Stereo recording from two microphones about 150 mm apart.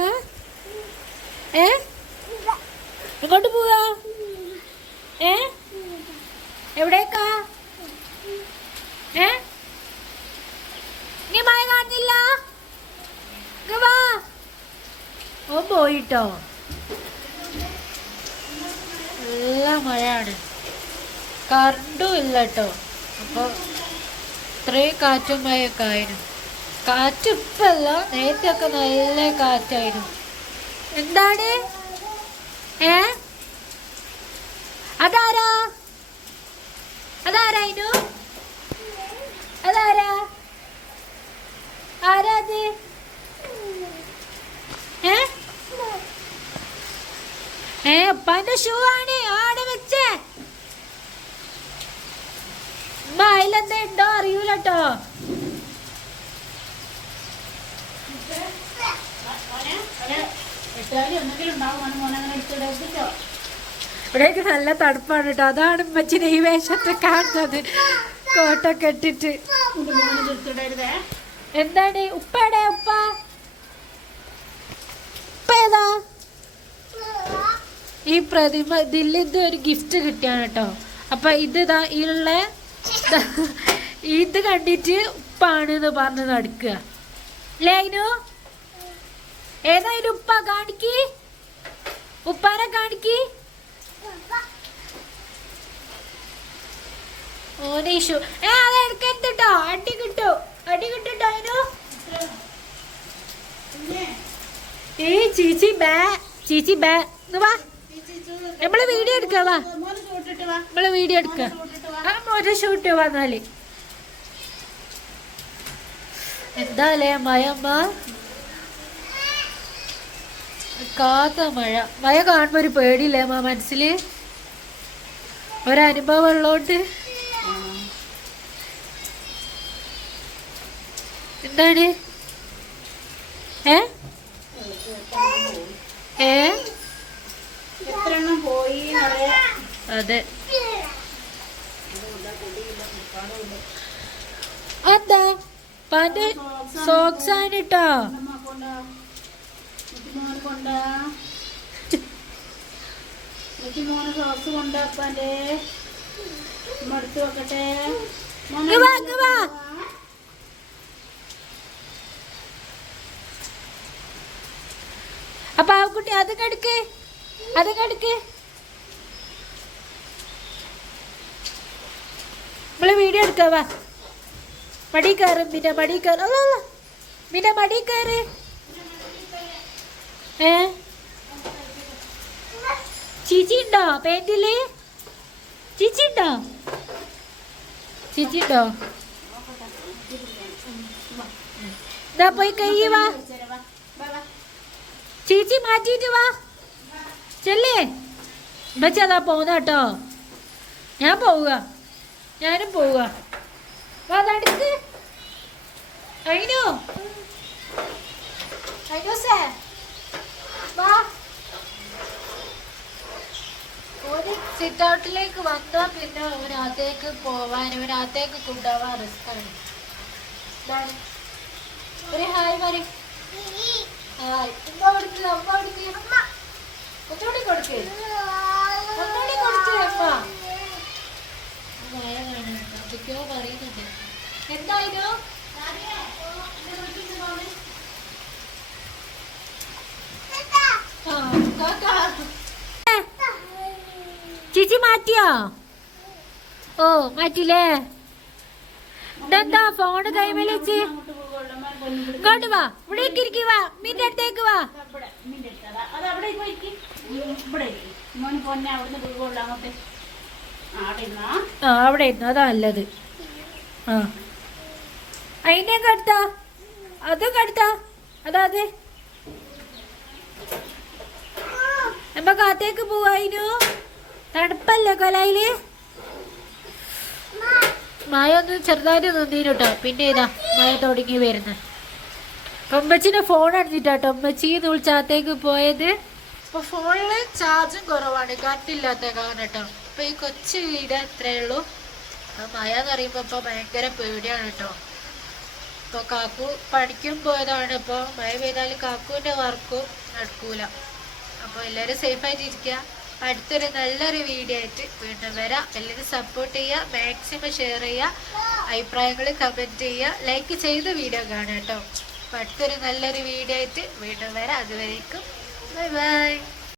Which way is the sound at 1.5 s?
65° right (ahead or behind).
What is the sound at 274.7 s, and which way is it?
Speech, 15° right (ahead or behind).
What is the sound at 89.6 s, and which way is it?
A woman's voice, 10° right (ahead or behind).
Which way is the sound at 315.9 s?
Centre (ahead or behind).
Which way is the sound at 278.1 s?
5° left (ahead or behind).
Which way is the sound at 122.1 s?
20° right (ahead or behind).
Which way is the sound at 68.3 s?
5° right (ahead or behind).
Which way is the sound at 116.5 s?
Centre (ahead or behind).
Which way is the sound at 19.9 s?
5° left (ahead or behind).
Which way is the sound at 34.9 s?
15° right (ahead or behind).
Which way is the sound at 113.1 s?
10° right (ahead or behind).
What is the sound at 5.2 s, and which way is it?
Speech, 35° right (ahead or behind).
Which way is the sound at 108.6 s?
5° right (ahead or behind).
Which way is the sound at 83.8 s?
5° right (ahead or behind).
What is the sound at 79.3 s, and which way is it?
A woman's voice, 35° right (ahead or behind).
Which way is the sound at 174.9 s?
10° right (ahead or behind).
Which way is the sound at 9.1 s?
10° right (ahead or behind).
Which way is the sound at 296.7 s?
5° right (ahead or behind).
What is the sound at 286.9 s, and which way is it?
Speech, centre (ahead or behind).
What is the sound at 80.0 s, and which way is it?
A woman's voice, 15° right (ahead or behind).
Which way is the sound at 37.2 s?
10° right (ahead or behind).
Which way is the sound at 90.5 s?
10° right (ahead or behind).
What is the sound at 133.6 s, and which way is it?
Speech, 15° right (ahead or behind).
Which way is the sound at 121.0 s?
5° right (ahead or behind).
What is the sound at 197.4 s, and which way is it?
Speech, 5° right (ahead or behind).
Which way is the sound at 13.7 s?
20° right (ahead or behind).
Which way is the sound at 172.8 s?
Centre (ahead or behind).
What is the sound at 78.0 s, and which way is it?
A woman's voice, 10° right (ahead or behind).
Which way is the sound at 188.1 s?
25° right (ahead or behind).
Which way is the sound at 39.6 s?
Centre (ahead or behind).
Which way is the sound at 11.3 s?
15° right (ahead or behind).